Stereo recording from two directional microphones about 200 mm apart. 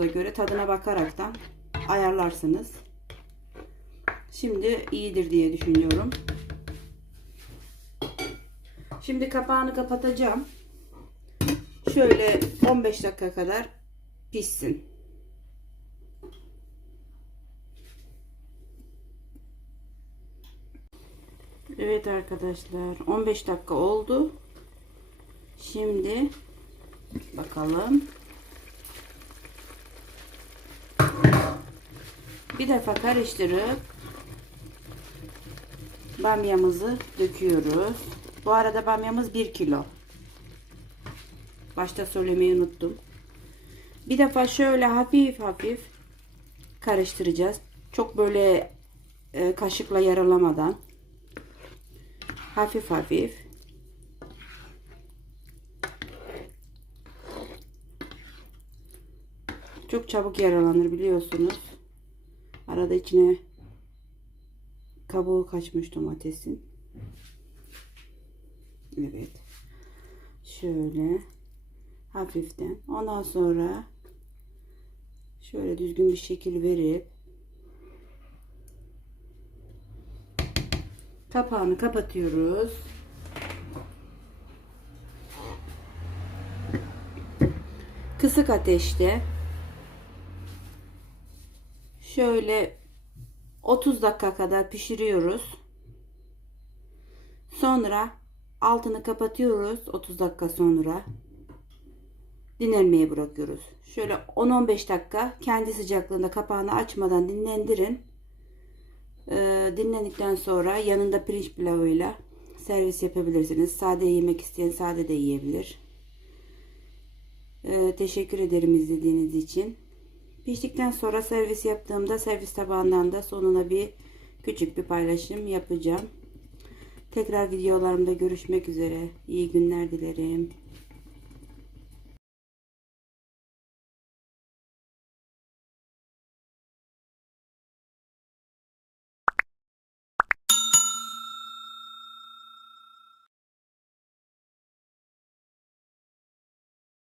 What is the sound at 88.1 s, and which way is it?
Speech, 30° right (ahead or behind).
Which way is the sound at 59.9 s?
25° right (ahead or behind).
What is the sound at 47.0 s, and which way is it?
Speech, 25° right (ahead or behind).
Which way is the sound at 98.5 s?
30° right (ahead or behind).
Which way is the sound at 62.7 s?
25° right (ahead or behind).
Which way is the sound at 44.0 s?
30° right (ahead or behind).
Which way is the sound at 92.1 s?
25° right (ahead or behind).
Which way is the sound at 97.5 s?
30° right (ahead or behind).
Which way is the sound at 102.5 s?
25° right (ahead or behind).